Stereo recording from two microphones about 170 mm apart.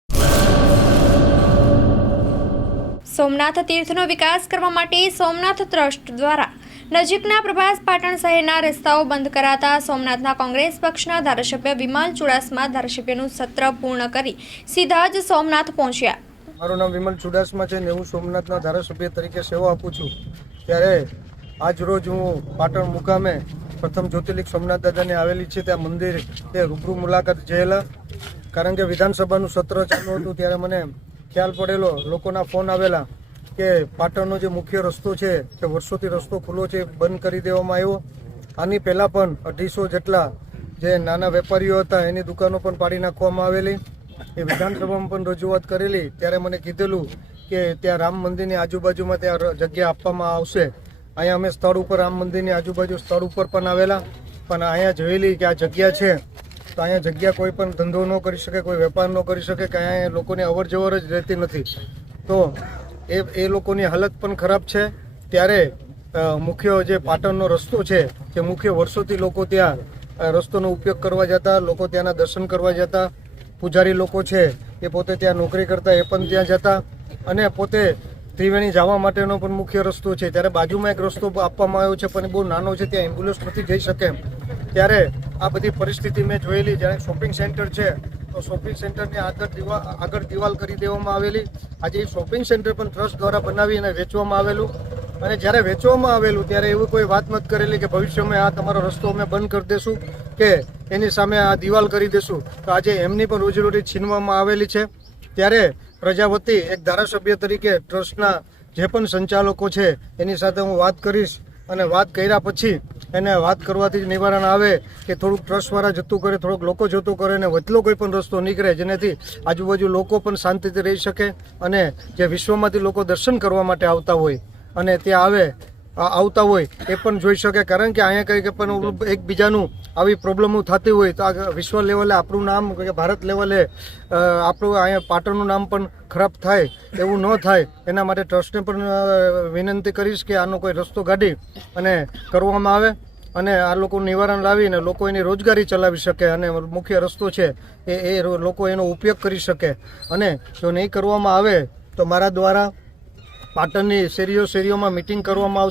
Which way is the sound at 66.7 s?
10° right (ahead or behind).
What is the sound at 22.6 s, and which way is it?
Speech, 15° right (ahead or behind).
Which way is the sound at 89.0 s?
10° right (ahead or behind).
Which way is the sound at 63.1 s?
5° right (ahead or behind).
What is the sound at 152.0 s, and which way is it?
Speech, 15° right (ahead or behind).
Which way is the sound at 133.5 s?
10° right (ahead or behind).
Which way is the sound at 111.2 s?
15° right (ahead or behind).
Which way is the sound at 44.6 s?
15° right (ahead or behind).